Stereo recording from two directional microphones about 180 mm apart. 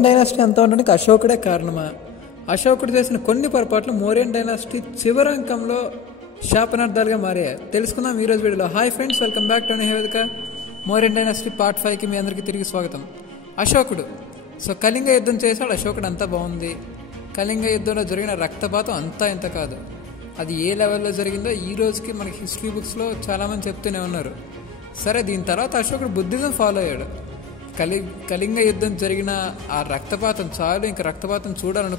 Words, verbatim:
Dynasty అంతా ఉండడానికి అశోకుడే కారణమా? అశోకుడు చేసిన కొన్ని పొరపాట్లు మౌర్యన్ డైనాసిటీ చివరంకంలో శాపనార్థాలుగా మారాయి. తెలుసుకుందాం ఈ రోజు వీడియోలో. Hi friends, welcome back to నివేదిక. మౌర్యన్ డైనాసిటీ పార్ట్ ఫైవ్ కి మీ అందరికీ తిరిగి స్వాగతం. అశోకుడు సో కళింగ యుద్ధం చేశాడు. అశోకుడు అంతా బాగుంది. కళింగ యుద్ధంలో జరిగిన రక్తపాతం అంతా ఎంత కాదు. అది ఏ లెవెల్లో జరిగిందో ఈ రోజుకి మనకి హిస్టరీ బుక్స్లో చాలామంది చెప్తూనే ఉన్నారు. సరే, దీని తర్వాత అశోకుడు బుద్ధిజం ఫాలో అయ్యాడు. కలి కళింగ యుద్ధం జరిగిన ఆ రక్తపాతం చాలు, ఇంకా రక్తపాతం చూడాలను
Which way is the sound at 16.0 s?
50° left (ahead or behind).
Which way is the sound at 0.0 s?
35° left (ahead or behind).